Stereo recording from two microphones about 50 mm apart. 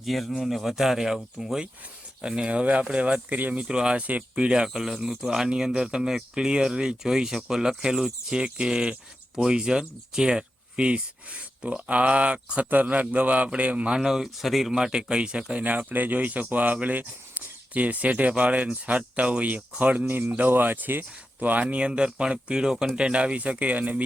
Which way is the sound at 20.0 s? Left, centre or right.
Right.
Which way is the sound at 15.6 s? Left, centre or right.
Right.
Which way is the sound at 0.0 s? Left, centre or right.
Centre.